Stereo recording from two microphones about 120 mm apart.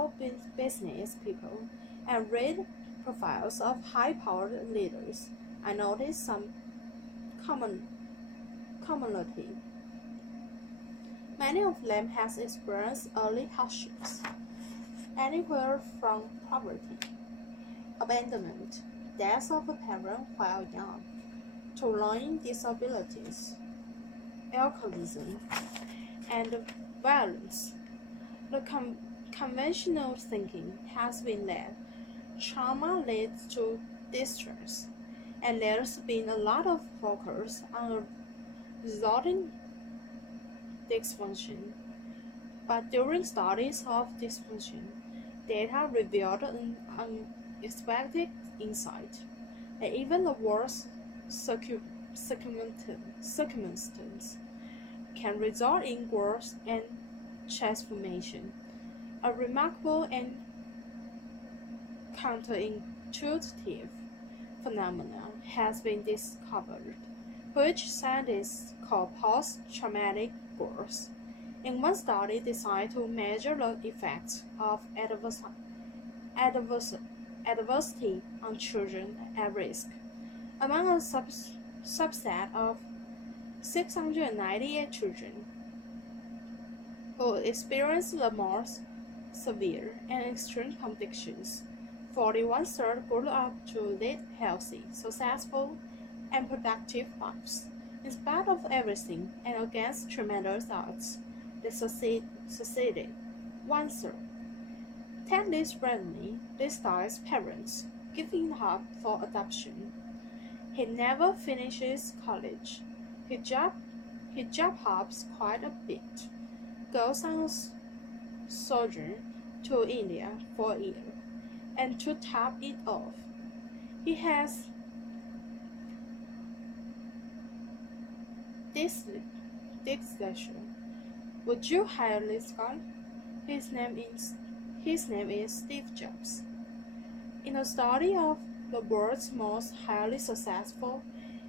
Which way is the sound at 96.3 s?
65° left (ahead or behind).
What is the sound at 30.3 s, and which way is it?
A woman's voice, 80° left.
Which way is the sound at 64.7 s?
70° left (ahead or behind).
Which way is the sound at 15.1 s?
70° left (ahead or behind).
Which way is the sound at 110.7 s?
65° left (ahead or behind).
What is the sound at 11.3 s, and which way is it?
A woman's voice, 70° left (ahead or behind).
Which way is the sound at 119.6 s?
65° left (ahead or behind).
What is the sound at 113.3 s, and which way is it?
A woman's voice, 70° left (ahead or behind).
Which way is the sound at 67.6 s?
60° left (ahead or behind).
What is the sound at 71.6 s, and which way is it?
A woman's voice, 65° left (ahead or behind).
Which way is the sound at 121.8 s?
65° left (ahead or behind).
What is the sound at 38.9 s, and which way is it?
A woman's voice, 60° left (ahead or behind).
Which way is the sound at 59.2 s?
65° left (ahead or behind).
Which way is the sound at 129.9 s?
65° left (ahead or behind).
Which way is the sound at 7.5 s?
75° left (ahead or behind).